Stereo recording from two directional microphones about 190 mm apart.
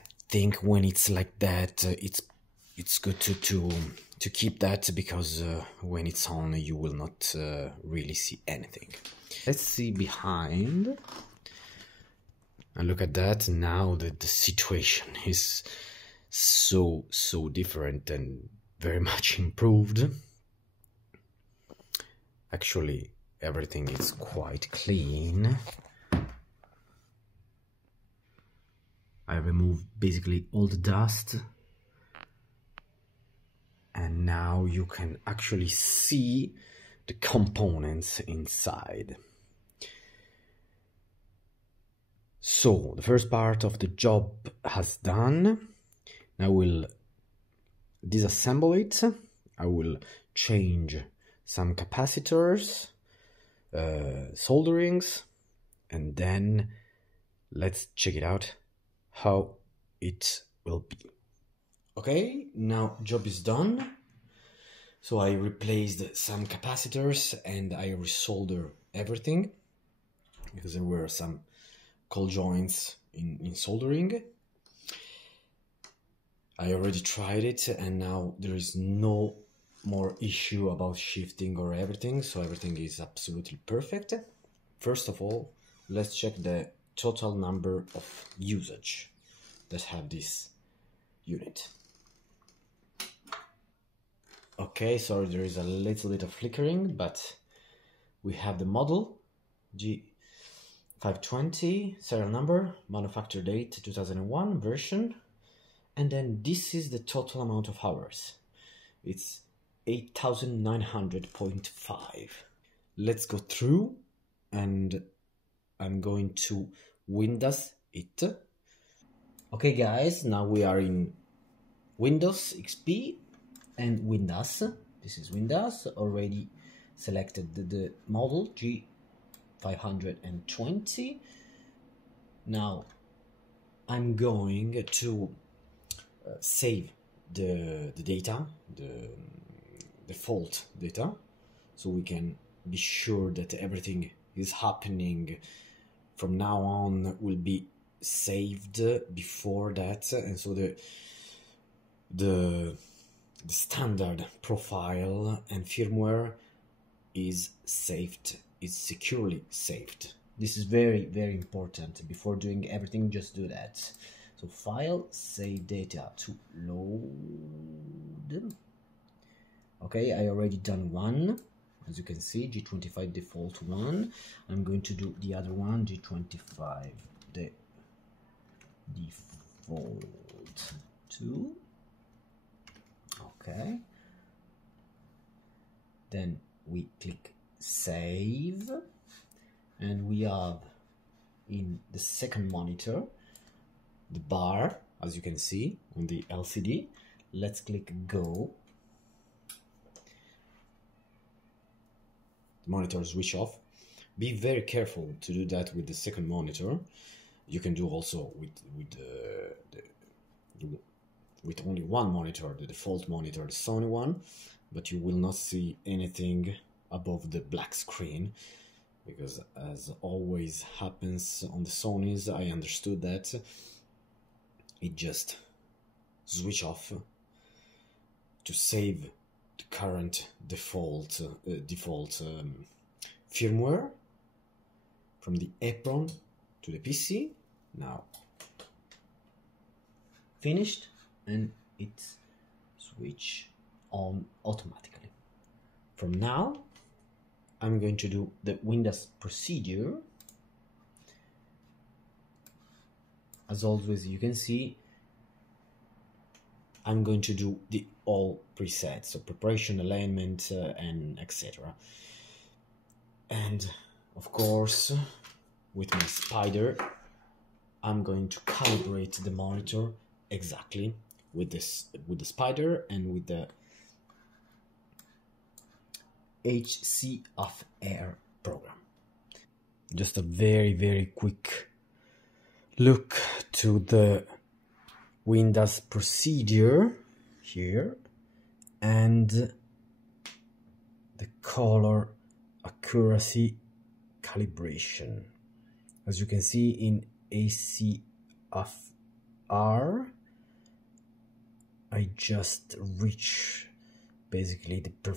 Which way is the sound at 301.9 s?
15° left (ahead or behind).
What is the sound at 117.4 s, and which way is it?
Speech, 40° left (ahead or behind).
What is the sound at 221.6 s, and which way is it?
Speech, 10° right (ahead or behind).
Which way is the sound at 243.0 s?
5° right (ahead or behind).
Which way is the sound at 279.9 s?
10° left (ahead or behind).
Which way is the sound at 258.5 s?
35° left (ahead or behind).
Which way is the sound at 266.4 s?
30° left (ahead or behind).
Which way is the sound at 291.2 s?
15° left (ahead or behind).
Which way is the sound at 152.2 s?
30° left (ahead or behind).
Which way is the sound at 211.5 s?
35° left (ahead or behind).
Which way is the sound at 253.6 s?
25° left (ahead or behind).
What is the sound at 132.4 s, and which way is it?
Speech, 35° left (ahead or behind).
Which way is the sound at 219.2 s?
35° left (ahead or behind).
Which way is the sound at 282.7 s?
15° left (ahead or behind).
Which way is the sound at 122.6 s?
40° left (ahead or behind).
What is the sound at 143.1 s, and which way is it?
Speech, 35° left (ahead or behind).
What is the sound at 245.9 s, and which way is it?
Speech, 35° left (ahead or behind).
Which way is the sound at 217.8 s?
Centre (ahead or behind).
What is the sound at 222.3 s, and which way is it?
Speech, 40° left (ahead or behind).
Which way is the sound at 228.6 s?
35° left (ahead or behind).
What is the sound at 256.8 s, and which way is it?
Speech, 35° left (ahead or behind).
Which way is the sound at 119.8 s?
35° left (ahead or behind).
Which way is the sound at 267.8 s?
40° left (ahead or behind).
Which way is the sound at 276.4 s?
25° left (ahead or behind).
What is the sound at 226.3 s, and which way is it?
Speech, 40° left (ahead or behind).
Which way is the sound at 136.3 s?
35° left (ahead or behind).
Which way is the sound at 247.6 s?
35° left (ahead or behind).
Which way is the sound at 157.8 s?
40° left (ahead or behind).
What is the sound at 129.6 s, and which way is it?
Speech, 30° left (ahead or behind).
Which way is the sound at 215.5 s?
35° left (ahead or behind).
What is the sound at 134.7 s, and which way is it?
Speech, 35° left (ahead or behind).